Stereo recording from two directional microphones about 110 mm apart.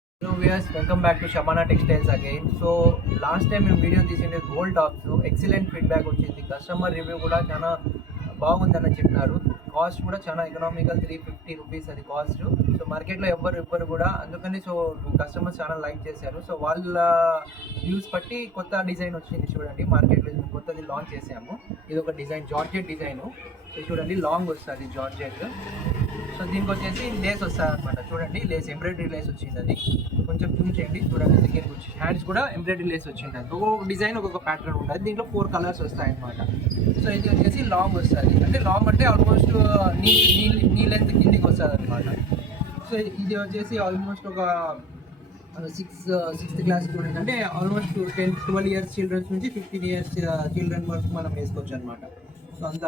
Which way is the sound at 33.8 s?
Centre (ahead or behind).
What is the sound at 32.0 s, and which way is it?
Speech, 10° right (ahead or behind).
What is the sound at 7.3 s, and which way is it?
Speech, 5° right (ahead or behind).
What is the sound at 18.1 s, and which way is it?
Speech, 10° right (ahead or behind).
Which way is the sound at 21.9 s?
10° right (ahead or behind).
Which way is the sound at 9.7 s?
10° right (ahead or behind).